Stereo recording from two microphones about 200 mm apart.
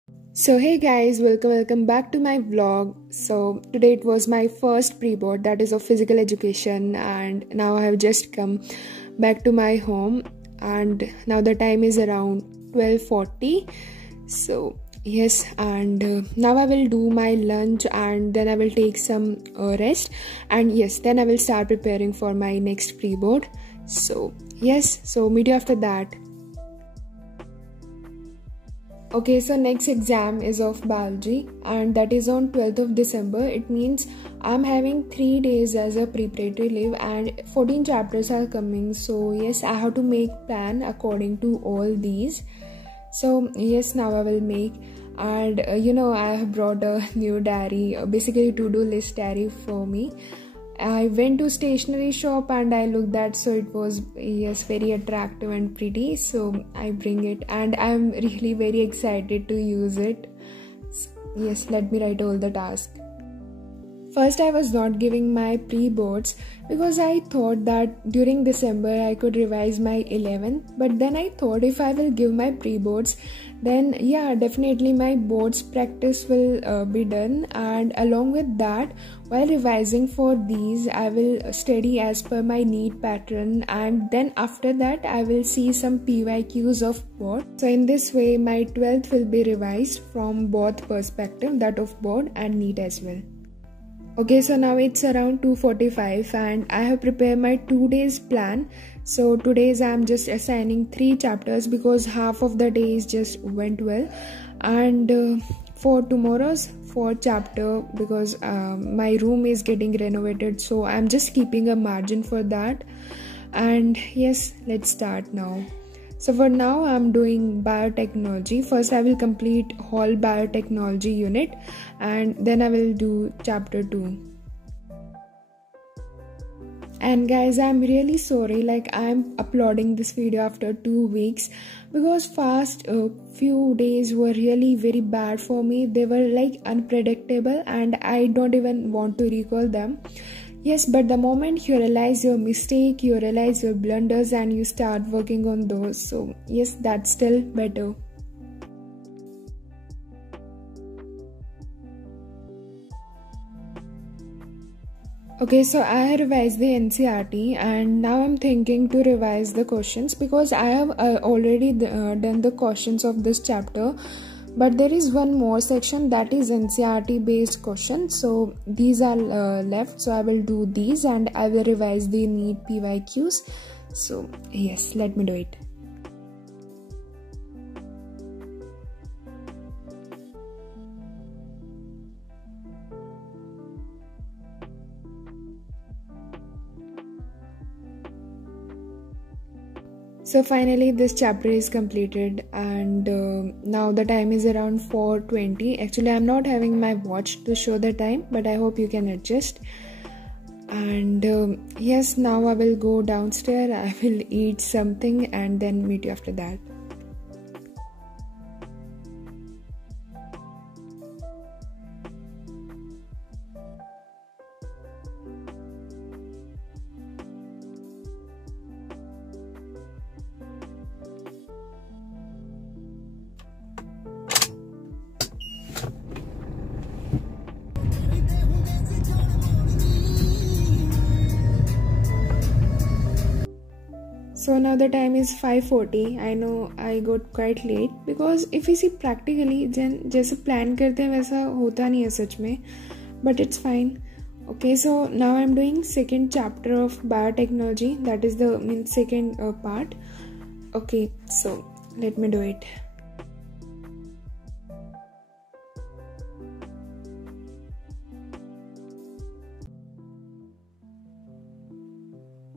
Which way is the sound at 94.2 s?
35° right (ahead or behind).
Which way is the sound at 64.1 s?
30° right (ahead or behind).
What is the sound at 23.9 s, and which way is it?
Speech, 30° right (ahead or behind).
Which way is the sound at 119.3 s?
35° right (ahead or behind).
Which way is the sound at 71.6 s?
25° right (ahead or behind).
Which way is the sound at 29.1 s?
25° right (ahead or behind).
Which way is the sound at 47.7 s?
30° right (ahead or behind).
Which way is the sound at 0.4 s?
35° right (ahead or behind).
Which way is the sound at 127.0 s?
35° right (ahead or behind).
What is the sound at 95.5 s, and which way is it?
A woman's voice, 35° right (ahead or behind).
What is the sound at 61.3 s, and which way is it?
A woman's voice, 25° right (ahead or behind).